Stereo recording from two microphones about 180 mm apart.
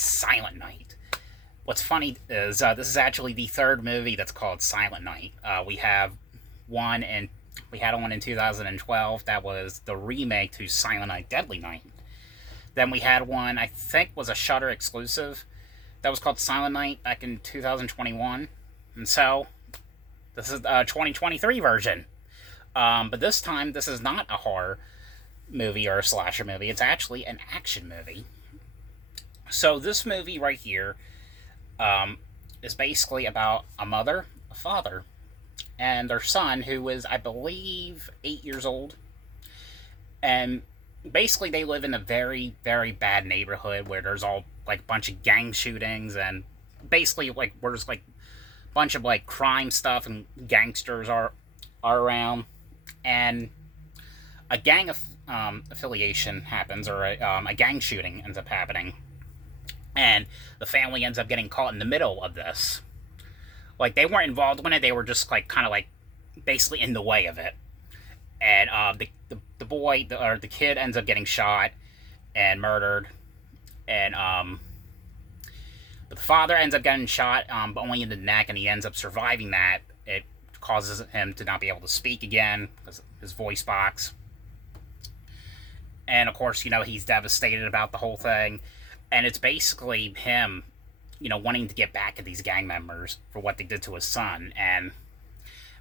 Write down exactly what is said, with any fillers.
Silent Night. What's funny is uh, this is actually the third movie that's called Silent Night. Uh, we have one and we had one in two thousand twelve that was the remake to Silent Night, Deadly Night. Then we had one I think was a Shudder exclusive that was called Silent Night back in two thousand twenty-one. And so this is a twenty twenty-three version. Um, but this time this is not a horror movie or a slasher movie. It's actually an action movie. So this movie right here um, is basically about a mother, a father, and their son, who is, I believe, eight years old. And basically they live in a very, very bad neighborhood where there's all, like, a bunch of gang shootings and basically, like, where there's, like, a bunch of, like, crime stuff and gangsters are, are around. And a gang of, um, affiliation happens, or a, um, a gang shooting ends up happening. And the family ends up getting caught in the middle of this. Like, they weren't involved in it, they were just, like, kind of, like, basically in the way of it. And, uh, the, the, the boy, the, or the kid ends up getting shot and murdered. And, um, but the father ends up getting shot, um, but only in the neck, and he ends up surviving that. It causes him to not be able to speak again, because of his voice box. And, of course, you know, he's devastated about the whole thing. And it's basically him, you know, wanting to get back at these gang members for what they did to his son. And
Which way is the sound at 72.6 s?
15° left (ahead or behind).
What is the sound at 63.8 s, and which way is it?
Speech, 5° left (ahead or behind).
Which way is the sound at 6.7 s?
10° left (ahead or behind).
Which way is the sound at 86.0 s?
5° left (ahead or behind).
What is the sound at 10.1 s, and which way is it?
Speech, 5° left (ahead or behind).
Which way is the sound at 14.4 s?
5° left (ahead or behind).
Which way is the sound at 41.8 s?
5° left (ahead or behind).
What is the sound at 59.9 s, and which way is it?
Speech, 5° left (ahead or behind).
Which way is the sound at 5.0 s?
10° left (ahead or behind).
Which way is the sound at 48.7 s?
5° left (ahead or behind).